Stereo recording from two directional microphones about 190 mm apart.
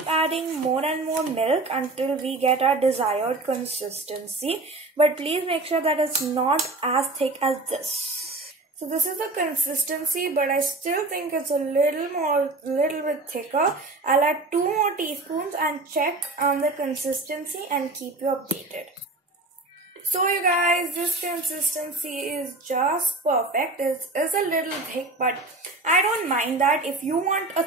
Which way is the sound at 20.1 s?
40° right (ahead or behind).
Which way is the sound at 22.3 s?
40° right (ahead or behind).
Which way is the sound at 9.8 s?
50° right (ahead or behind).